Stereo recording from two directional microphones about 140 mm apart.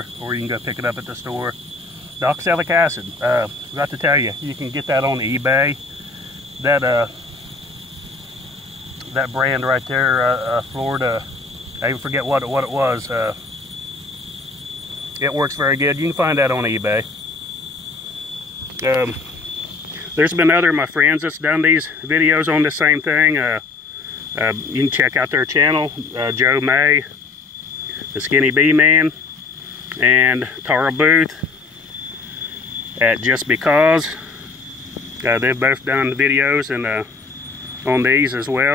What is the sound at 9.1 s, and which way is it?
Speech, 20° right (ahead or behind).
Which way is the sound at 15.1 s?
25° right (ahead or behind).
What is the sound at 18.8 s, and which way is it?
Speech, 20° right (ahead or behind).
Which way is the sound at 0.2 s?
30° right (ahead or behind).